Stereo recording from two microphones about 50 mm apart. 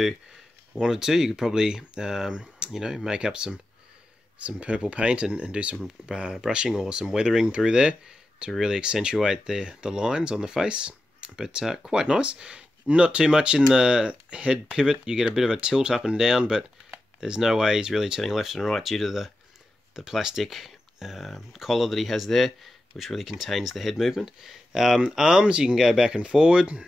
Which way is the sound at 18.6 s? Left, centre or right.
Centre.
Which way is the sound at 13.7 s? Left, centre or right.
Centre.